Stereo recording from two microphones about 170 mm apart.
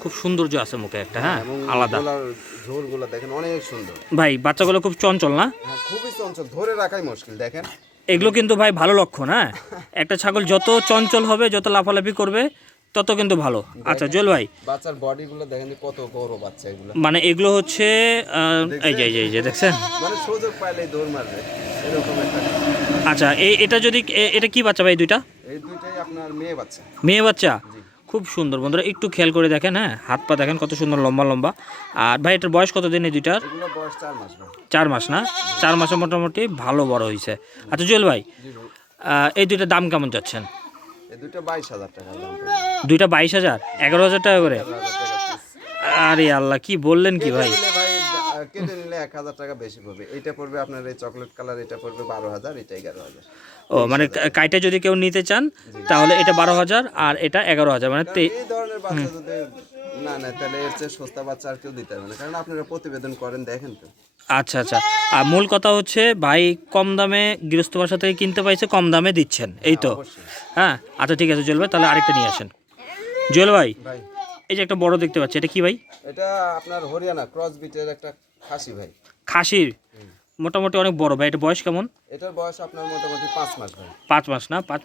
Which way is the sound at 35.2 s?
10° right (ahead or behind).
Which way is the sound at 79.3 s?
10° left (ahead or behind).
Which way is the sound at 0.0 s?
5° left (ahead or behind).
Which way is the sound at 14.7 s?
35° left (ahead or behind).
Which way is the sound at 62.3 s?
20° right (ahead or behind).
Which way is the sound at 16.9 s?
5° right (ahead or behind).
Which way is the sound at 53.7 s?
Centre (ahead or behind).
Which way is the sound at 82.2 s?
20° left (ahead or behind).